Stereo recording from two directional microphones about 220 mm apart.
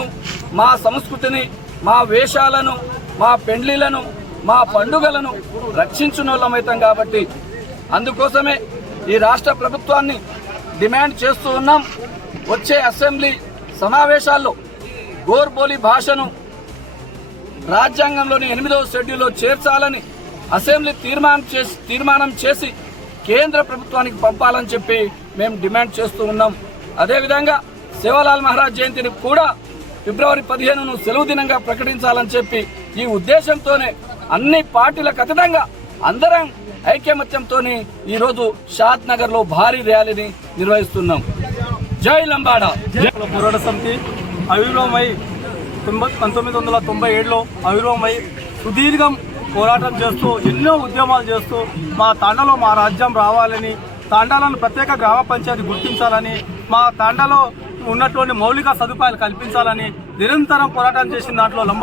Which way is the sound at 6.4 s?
5° left (ahead or behind).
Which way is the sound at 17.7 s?
30° left (ahead or behind).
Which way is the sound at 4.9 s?
5° left (ahead or behind).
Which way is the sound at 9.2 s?
5° left (ahead or behind).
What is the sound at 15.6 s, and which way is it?
Speech, 10° left (ahead or behind).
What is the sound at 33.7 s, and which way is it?
A man's voice, 25° left (ahead or behind).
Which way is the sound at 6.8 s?
25° left (ahead or behind).